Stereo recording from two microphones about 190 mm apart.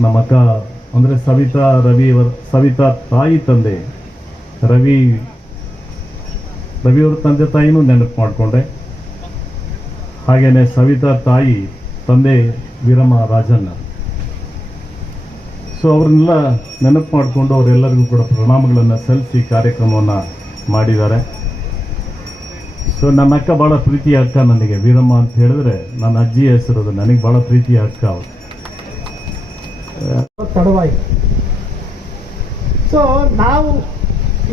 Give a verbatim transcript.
ನಮ್ಮ ಅಕ್ಕ ಅಂದರೆ ಸವಿತಾ ರವಿ ಅವರ ಸವಿತಾ ತಾಯಿ ತಂದೆ ರವಿ ರವಿಯವ್ರ ತಂದೆ ತಾಯಿನೂ ನೆನಪು ಮಾಡಿಕೊಂಡೆ. ಹಾಗೆಯೇ ಸವಿತಾ ತಾಯಿ ತಂದೆ ವೀರಮ್ಮ ರಾಜಣ್ಣ. ಸೊ ಅವ್ರನ್ನೆಲ್ಲ ನೆನಪು ಮಾಡಿಕೊಂಡು ಅವರೆಲ್ಲರಿಗೂ ಕೂಡ ಪ್ರಣಾಮಗಳನ್ನು ಸಲ್ಲಿಸಿ ಕಾರ್ಯಕ್ರಮವನ್ನು ಮಾಡಿದ್ದಾರೆ. ಸೊ ನನ್ನ ಅಕ್ಕ ಭಾಳ ಪ್ರೀತಿಯ ಅಕ್ಕ ನನಗೆ. ವೀರಮ್ಮ ಅಂತ ಹೇಳಿದ್ರೆ ನನ್ನ ಅಜ್ಜಿ ಹೆಸರು, ನನಗೆ ಭಾಳ ಪ್ರೀತಿಯ ಅಕ್ಕ ಅವರು. ತಡವಾಯಿತು. ಸೊ ನಾವು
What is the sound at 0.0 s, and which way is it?
A man's voice, 10° left (ahead or behind).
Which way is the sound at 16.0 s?
15° left (ahead or behind).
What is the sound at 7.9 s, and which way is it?
A man's voice, 5° left (ahead or behind).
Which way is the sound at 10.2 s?
20° left (ahead or behind).